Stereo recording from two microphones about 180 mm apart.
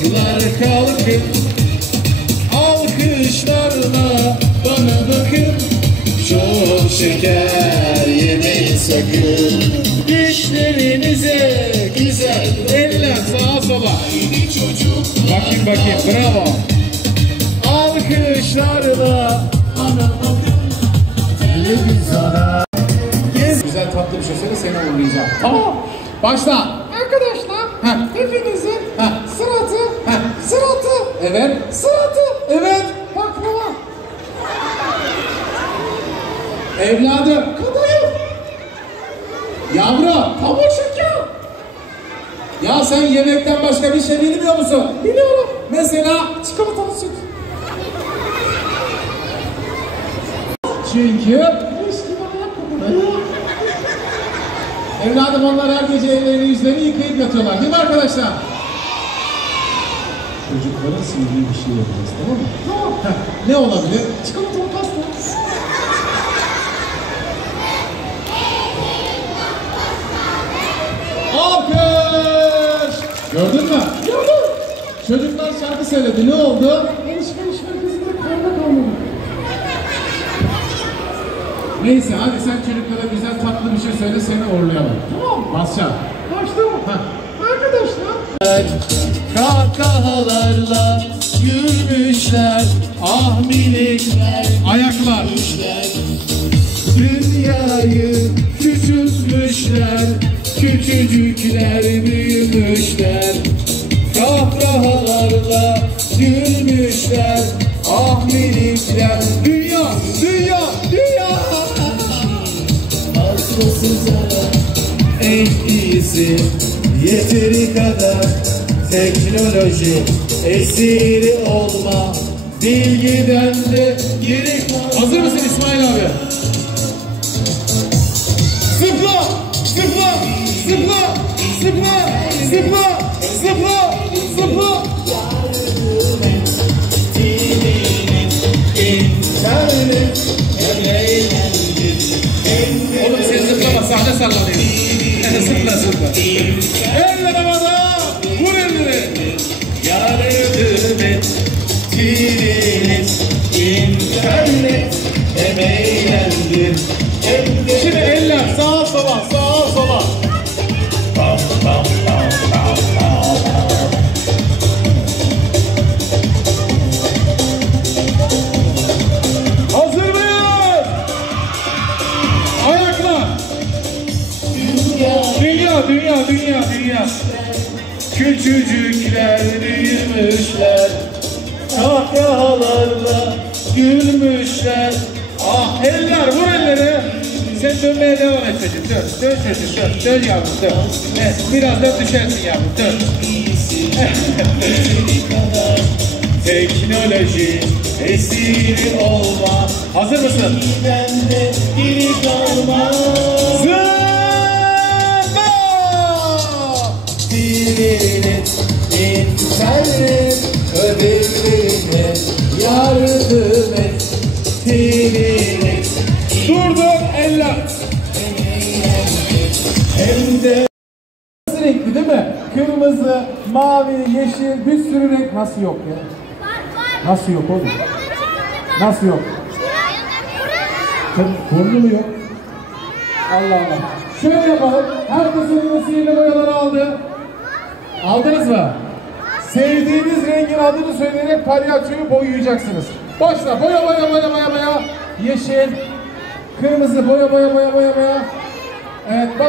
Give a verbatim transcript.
Kalkın, alkışlarla bana bakın. Çok şeker yemeyin sakın. Dişlerinize güzel eller sağa sola. Bakayım bakayım, bravo. Alkışlarla bana bakın. Televizyona. Güzel tatlı bir şey söyle, seni uğurlayacağım. Tamam. Başla. Arkadaşlar, heh. Hepinizin heh. Sıratı, heh. Sıratı, evet, sıratı, evet, baklava. Evladım, kadayıf. Yavrum, tavuk şeker. Ya sen yemekten başka bir şey bilmiyor musun? Biliyorum. Mesela çikolatalı süt. Çünkü evladım onlar her gece ellerini yüzlerini yıkayıp yatıyorlar değil mi arkadaşlar? Çocuklara sevdiği bir şey yapacağız, tamam mı? Tamam. Heh, ne olabilir? Çikolatalı pasta. Alkış! Gördün mü? Gördüm. Çocuklar şarkı söyledi, ne oldu? Alışveriş merkezinde kaynak olmadı. Neyse hadi sen çocuklara güzel tatlı bir şey söyle, seni uğurlayalım. Tamam. Basacağım. Başlayalım. Arkadaşlar. Kahkahalarla yürümüşler, ah minikler. Ayaklar. Dünyayı küçültmüşler, küçücükler büyümüşler. Kahkahalarla yürümüşler, ah minikler. Dünya, dünya, dünya. En iyisi yeteri kadar teknoloji esiri olma, bilgiden de geri kalma. Hazır mısın İsmail abi? Zıpla, zıpla, zıpla, zıpla, zıpla, zıpla, zıpla. Oğlum sen zıplama, sahne sallanıyor. Yani zıpla zıpla. Eller havada, vur elleri. Yardım et, tirit, internet, hem eğlendir. Şimdi eller sağa sola, sağa sola. Hazır mıyız? Ayaklar. Dünya, dünya, dünya, dünya. Küçücükler büyümüşler, kahkahalarla gülmüşler. Ah eller, vur elleri. Sen dönmeye devam et çocuğum, dön, dön çocuğum, dön, dön yavrum, dön. Evet, birazdan düşersin yavrum, dön. Teknoloji esiri olma. Hazır mısın? Bende geri kalma. Internet, internet, ödevlerine yardım et. Internet, durdur eller. Hem de renkli değil mi? Kırmızı, mavi, yeşil, bir sürü renk. Nasıl yok ya? Nasıl yok oğlum? Nasıl yok? Burnu mu yok? Allah Allah. Şöyle yapalım. Herkes elinde sihirli boyaları aldı. Aldınız mı? Sevdiğiniz rengin adını söyleyerek palyaçoyu boyayacaksınız. Başla. Boya boya boya boya boya. Yeşil. Kırmızı. Boya boya boya boya boya. Evet.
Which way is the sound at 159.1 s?
60° left (ahead or behind).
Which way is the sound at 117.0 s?
50° left (ahead or behind).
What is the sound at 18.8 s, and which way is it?
Music, 40° left (ahead or behind).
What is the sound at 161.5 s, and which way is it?
Music, 35° left (ahead or behind).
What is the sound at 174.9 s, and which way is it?
Music, 35° left (ahead or behind).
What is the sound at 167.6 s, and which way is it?
Music, 35° left (ahead or behind).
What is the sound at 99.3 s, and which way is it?
Music, 35° left (ahead or behind).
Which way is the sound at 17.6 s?
70° left (ahead or behind).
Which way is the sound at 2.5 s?
65° left (ahead or behind).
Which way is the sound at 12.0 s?
55° left (ahead or behind).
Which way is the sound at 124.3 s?
70° left (ahead or behind).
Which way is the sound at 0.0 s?
70° left (ahead or behind).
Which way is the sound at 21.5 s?
30° left (ahead or behind).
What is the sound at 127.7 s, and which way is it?
Music, 65° left (ahead or behind).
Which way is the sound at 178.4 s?
Centre (ahead or behind).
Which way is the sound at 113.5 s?
60° left (ahead or behind).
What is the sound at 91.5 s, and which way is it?
Music, 35° left (ahead or behind).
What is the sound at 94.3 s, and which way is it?
Speech, 35° left (ahead or behind).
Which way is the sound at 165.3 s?
35° left (ahead or behind).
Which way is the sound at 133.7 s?
30° left (ahead or behind).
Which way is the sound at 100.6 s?
55° left (ahead or behind).